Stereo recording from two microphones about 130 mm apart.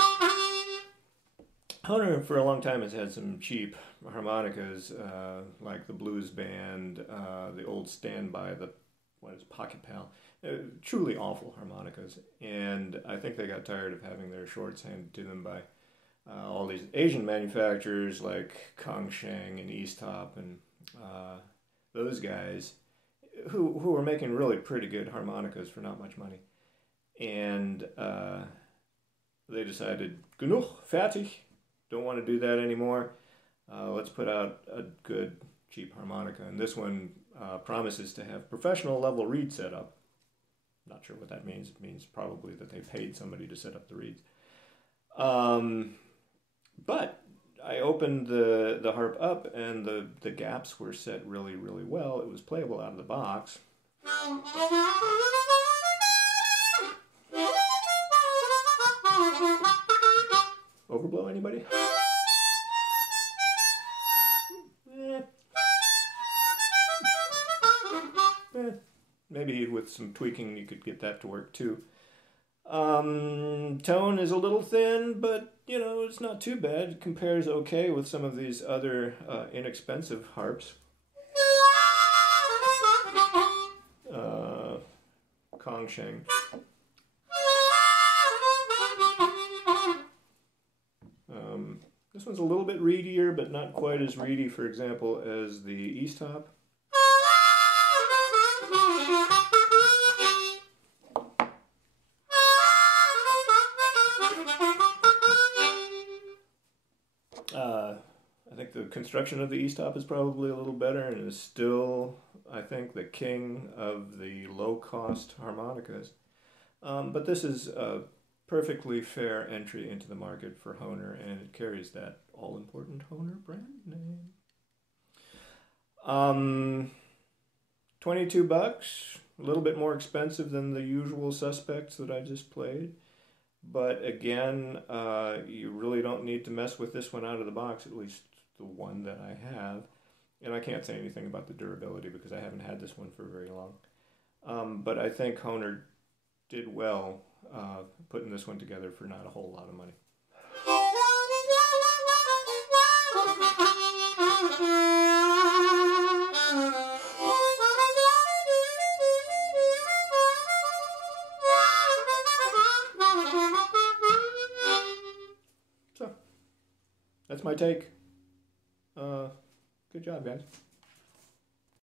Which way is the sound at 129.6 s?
15° left (ahead or behind).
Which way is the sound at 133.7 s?
10° left (ahead or behind).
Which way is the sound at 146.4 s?
15° left (ahead or behind).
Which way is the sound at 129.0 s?
10° left (ahead or behind).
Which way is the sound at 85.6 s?
20° left (ahead or behind).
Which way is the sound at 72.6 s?
15° left (ahead or behind).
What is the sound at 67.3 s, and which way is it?
Harmonica, 40° right (ahead or behind).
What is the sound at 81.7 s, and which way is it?
Harmonica, 15° left (ahead or behind).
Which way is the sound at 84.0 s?
10° left (ahead or behind).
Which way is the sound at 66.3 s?
40° right (ahead or behind).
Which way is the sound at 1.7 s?
15° left (ahead or behind).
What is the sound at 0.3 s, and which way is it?
Music, 40° right (ahead or behind).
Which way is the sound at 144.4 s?
10° left (ahead or behind).